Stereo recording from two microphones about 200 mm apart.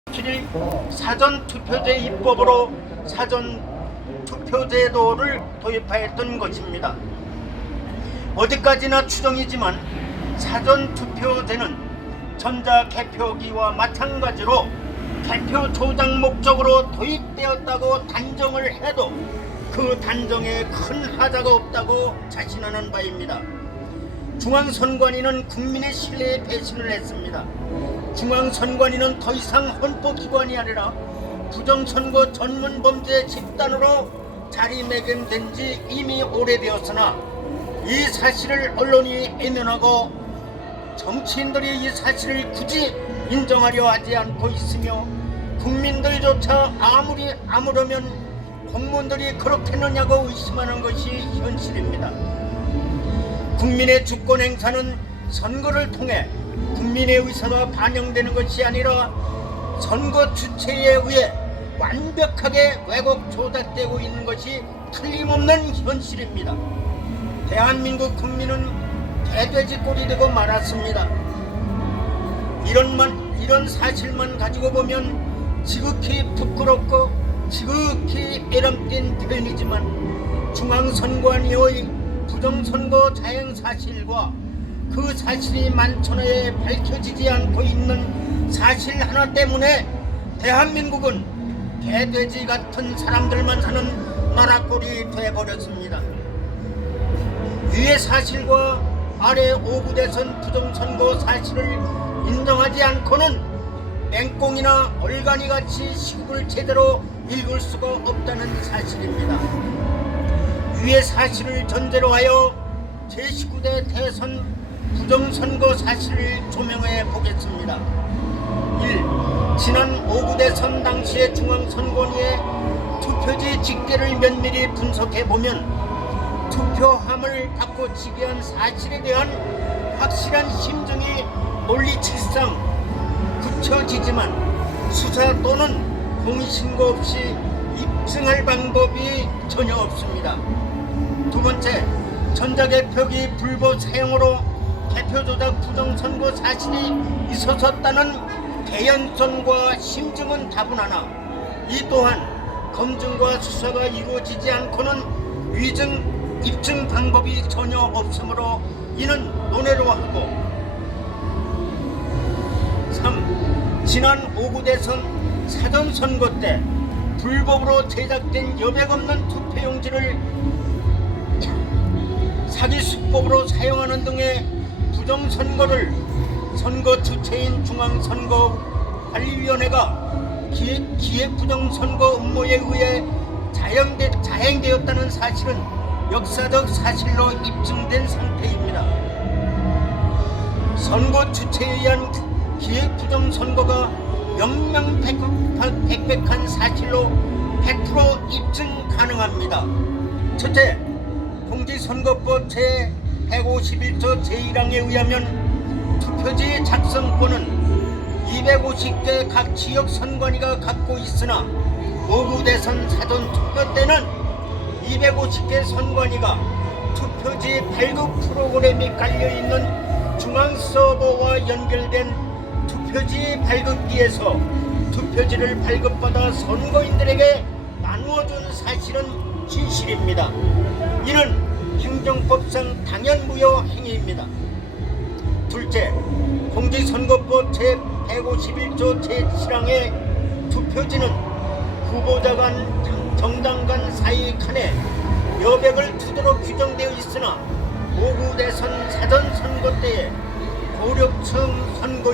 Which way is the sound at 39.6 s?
60° right (ahead or behind).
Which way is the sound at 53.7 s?
45° left (ahead or behind).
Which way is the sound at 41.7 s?
60° right (ahead or behind).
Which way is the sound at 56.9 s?
50° left (ahead or behind).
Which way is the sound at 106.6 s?
50° left (ahead or behind).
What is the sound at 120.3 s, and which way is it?
Speech, 50° left (ahead or behind).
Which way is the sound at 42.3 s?
50° left (ahead or behind).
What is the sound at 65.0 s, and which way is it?
Music, 45° left (ahead or behind).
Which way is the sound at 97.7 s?
45° left (ahead or behind).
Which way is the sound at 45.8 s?
50° left (ahead or behind).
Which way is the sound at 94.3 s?
45° left (ahead or behind).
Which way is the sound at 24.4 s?
45° left (ahead or behind).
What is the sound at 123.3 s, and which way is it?
Speech, 50° left (ahead or behind).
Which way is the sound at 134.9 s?
50° left (ahead or behind).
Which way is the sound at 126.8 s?
50° left (ahead or behind).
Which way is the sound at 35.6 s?
50° left (ahead or behind).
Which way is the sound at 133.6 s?
50° left (ahead or behind).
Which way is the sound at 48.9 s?
50° left (ahead or behind).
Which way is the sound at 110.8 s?
50° left (ahead or behind).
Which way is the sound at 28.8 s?
55° right (ahead or behind).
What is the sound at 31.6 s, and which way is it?
Speech, 50° left (ahead or behind).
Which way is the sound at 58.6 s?
50° left (ahead or behind).